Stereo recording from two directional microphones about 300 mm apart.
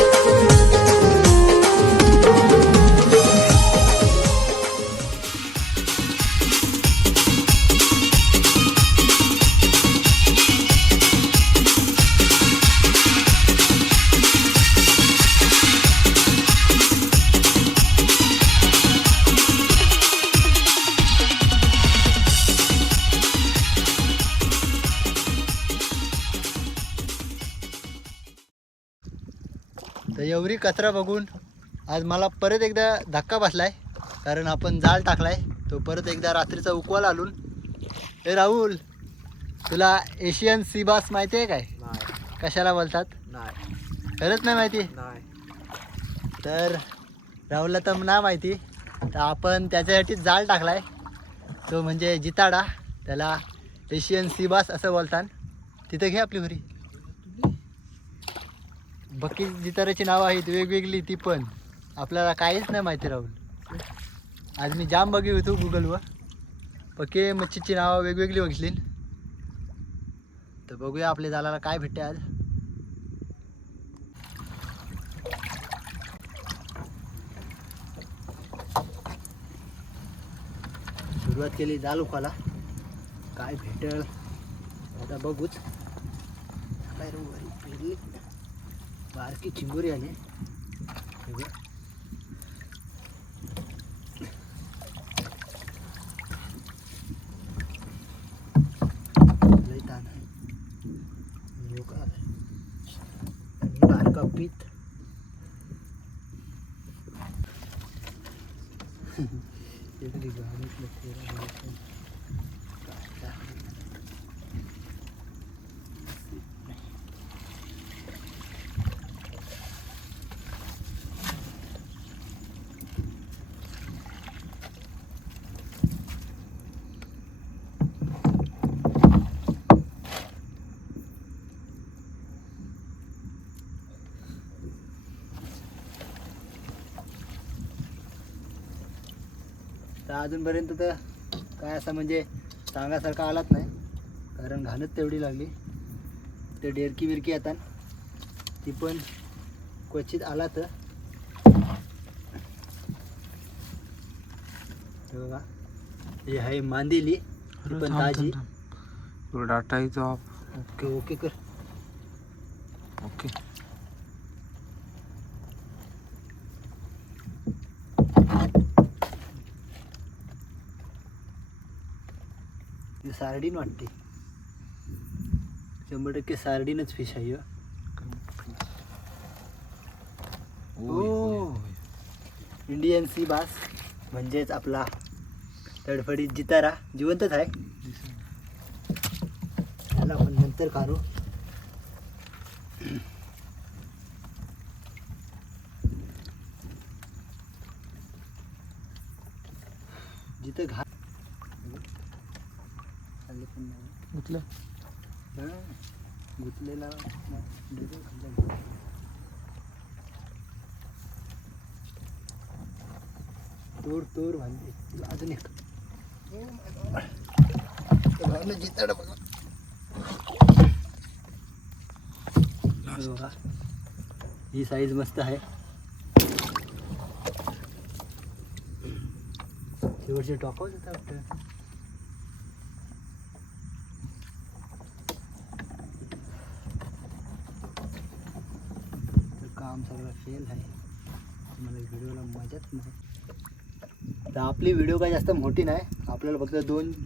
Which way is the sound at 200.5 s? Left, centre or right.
Centre.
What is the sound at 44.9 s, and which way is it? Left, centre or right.
Boat, centre.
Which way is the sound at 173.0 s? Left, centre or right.
Centre.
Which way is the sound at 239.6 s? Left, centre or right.
Centre.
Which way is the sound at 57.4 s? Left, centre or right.
Centre.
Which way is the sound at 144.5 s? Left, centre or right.
Centre.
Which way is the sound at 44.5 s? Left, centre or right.
Centre.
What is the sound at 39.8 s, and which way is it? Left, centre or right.
Speech, centre.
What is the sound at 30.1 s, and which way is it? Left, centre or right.
Speech, centre.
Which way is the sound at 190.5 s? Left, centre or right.
Centre.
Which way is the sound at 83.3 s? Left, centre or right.
Centre.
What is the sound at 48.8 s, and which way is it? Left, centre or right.
Boat, centre.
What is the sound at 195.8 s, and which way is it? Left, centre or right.
Clip-clop, right.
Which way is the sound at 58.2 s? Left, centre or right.
Centre.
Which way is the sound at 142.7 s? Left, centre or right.
Centre.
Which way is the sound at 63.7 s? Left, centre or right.
Centre.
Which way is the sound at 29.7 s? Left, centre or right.
Right.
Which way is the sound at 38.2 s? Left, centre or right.
Centre.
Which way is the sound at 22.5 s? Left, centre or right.
Centre.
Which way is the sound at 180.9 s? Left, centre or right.
Centre.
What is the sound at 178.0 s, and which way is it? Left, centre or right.
Rowboat, centre.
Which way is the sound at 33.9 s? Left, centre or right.
Centre.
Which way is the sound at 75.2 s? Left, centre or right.
Centre.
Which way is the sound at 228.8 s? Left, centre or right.
Centre.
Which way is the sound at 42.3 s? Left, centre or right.
Centre.